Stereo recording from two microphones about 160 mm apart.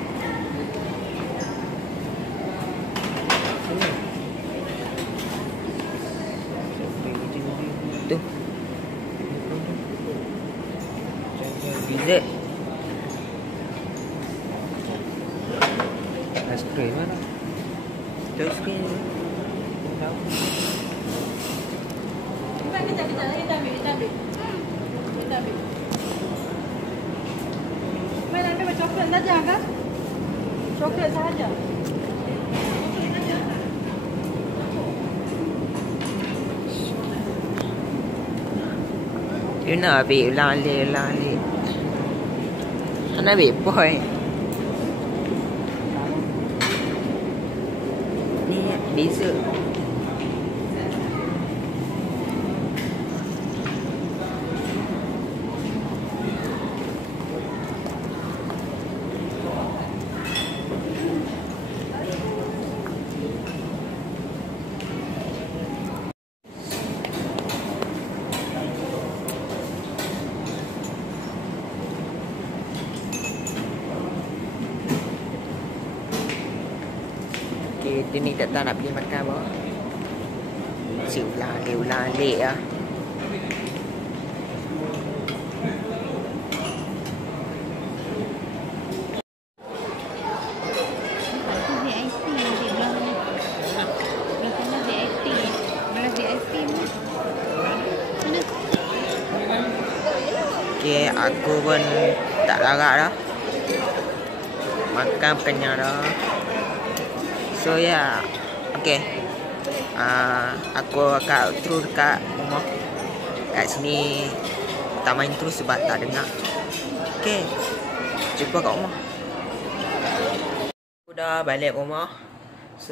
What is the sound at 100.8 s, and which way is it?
Music, 5° right (ahead or behind).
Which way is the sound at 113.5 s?
Centre (ahead or behind).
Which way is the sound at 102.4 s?
Centre (ahead or behind).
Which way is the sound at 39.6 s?
5° right (ahead or behind).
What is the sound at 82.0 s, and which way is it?
Speech, 5° left (ahead or behind).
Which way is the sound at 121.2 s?
Centre (ahead or behind).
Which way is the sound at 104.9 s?
5° right (ahead or behind).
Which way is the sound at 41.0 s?
15° right (ahead or behind).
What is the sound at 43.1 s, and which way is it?
Speech, 30° right (ahead or behind).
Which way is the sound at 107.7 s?
10° right (ahead or behind).